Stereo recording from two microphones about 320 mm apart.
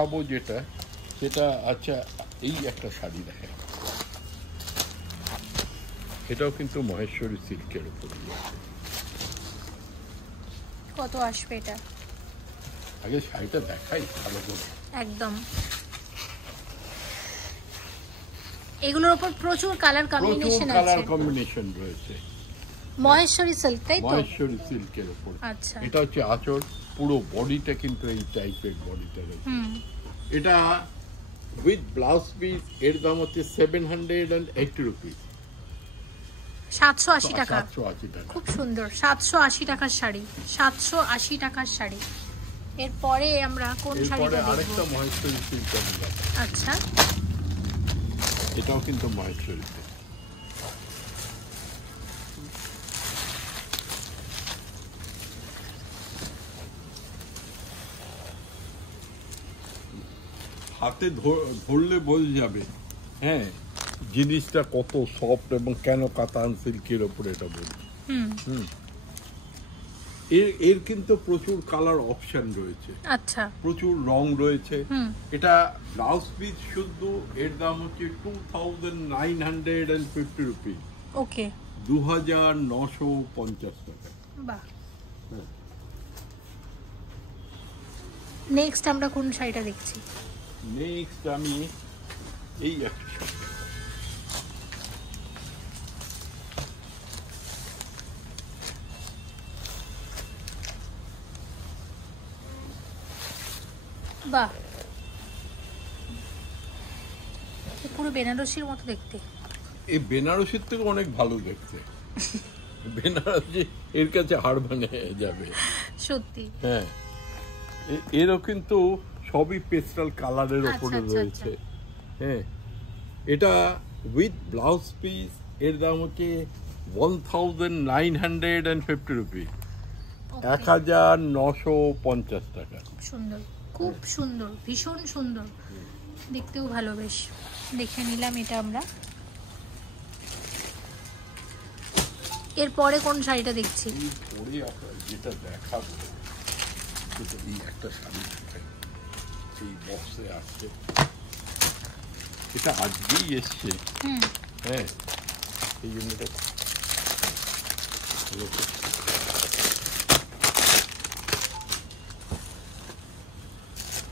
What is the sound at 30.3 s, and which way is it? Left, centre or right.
Speech, left.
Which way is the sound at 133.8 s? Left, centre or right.
Centre.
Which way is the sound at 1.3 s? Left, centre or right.
Right.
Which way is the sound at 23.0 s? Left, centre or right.
Centre.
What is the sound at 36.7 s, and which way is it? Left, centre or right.
A woman's voice, centre.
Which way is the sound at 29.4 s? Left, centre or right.
Centre.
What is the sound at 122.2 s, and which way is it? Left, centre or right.
Speech, centre.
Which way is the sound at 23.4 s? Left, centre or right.
Centre.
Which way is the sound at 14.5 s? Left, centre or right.
Centre.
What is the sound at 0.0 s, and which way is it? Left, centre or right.
Speech, centre.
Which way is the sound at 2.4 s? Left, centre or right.
Centre.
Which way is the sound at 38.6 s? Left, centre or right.
Centre.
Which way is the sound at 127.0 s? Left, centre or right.
Centre.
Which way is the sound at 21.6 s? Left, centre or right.
Centre.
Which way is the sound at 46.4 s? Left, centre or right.
Centre.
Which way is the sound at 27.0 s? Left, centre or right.
Centre.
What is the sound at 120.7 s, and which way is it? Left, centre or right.
A woman's voice, centre.